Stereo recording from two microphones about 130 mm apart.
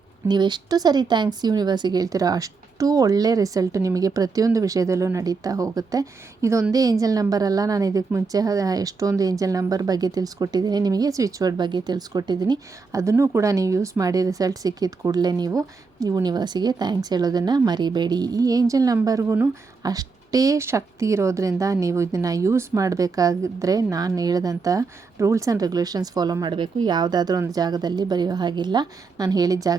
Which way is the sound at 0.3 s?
35° right (ahead or behind).